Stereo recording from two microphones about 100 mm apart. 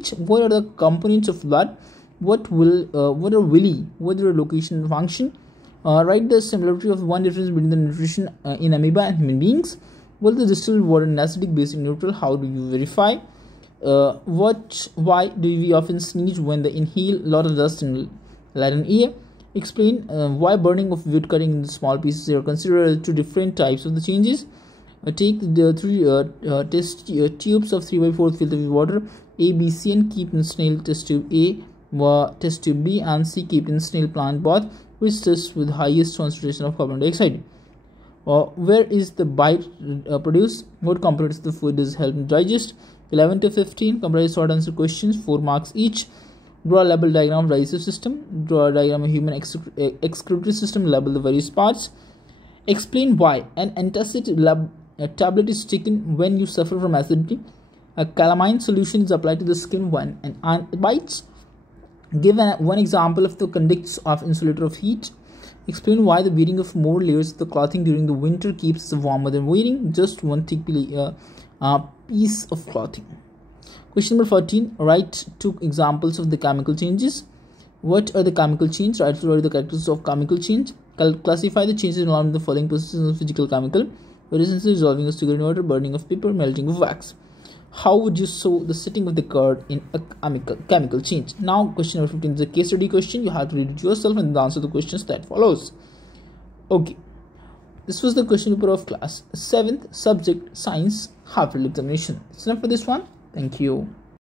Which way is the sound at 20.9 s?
40° left (ahead or behind).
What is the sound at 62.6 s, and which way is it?
Speech, 35° left (ahead or behind).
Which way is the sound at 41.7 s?
35° left (ahead or behind).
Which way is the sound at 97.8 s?
40° left (ahead or behind).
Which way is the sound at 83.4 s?
50° left (ahead or behind).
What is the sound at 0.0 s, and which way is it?
Speech, 45° left (ahead or behind).